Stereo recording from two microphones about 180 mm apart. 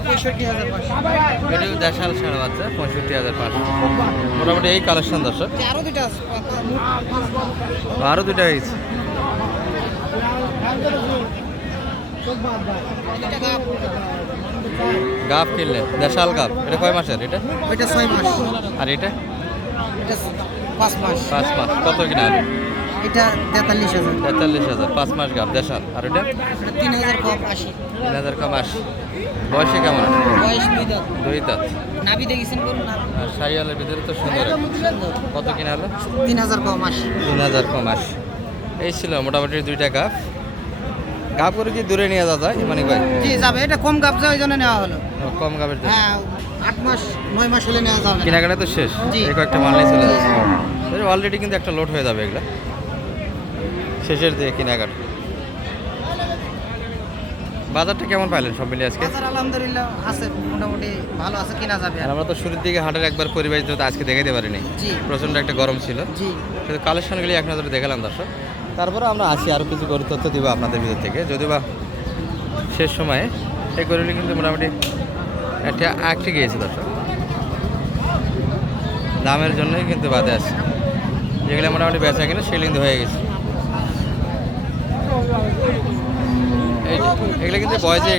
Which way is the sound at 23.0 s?
60° right (ahead or behind).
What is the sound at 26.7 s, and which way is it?
Speech, 75° right (ahead or behind).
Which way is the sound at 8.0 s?
10° right (ahead or behind).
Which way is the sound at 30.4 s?
60° right (ahead or behind).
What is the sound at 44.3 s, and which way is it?
Speech, centre (ahead or behind).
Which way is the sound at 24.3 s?
5° right (ahead or behind).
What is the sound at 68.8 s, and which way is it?
Speech, 25° right (ahead or behind).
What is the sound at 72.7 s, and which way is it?
Speech, 10° right (ahead or behind).